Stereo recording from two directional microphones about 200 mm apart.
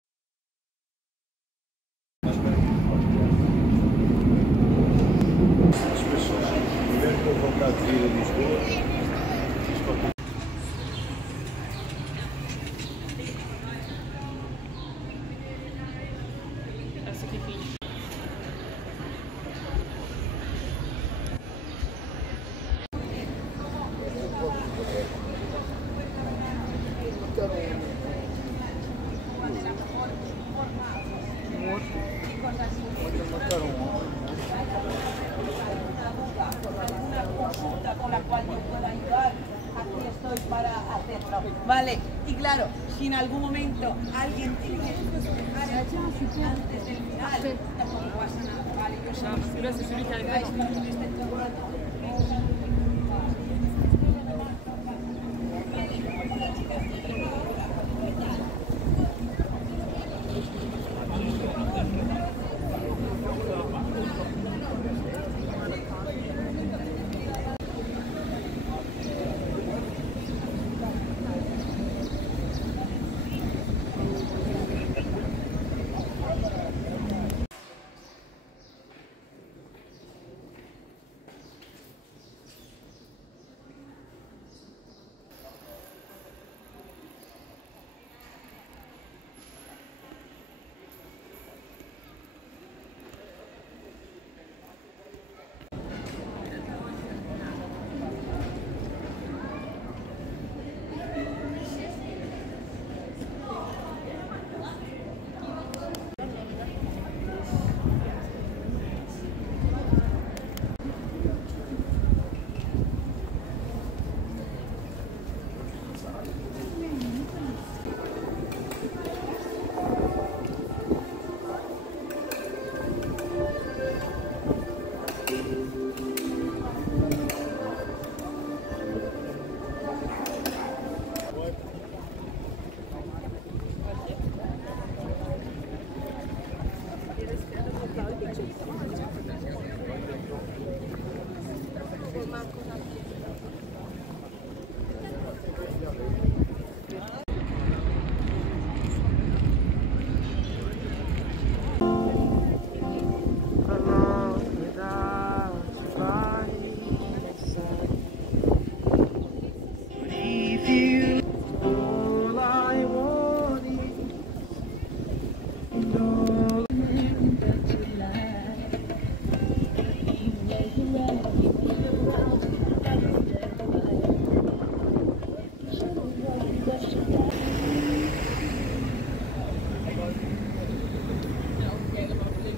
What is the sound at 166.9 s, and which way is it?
Music, 55° left (ahead or behind).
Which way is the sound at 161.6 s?
25° left (ahead or behind).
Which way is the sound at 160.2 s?
45° right (ahead or behind).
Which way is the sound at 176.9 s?
35° right (ahead or behind).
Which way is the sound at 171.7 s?
20° left (ahead or behind).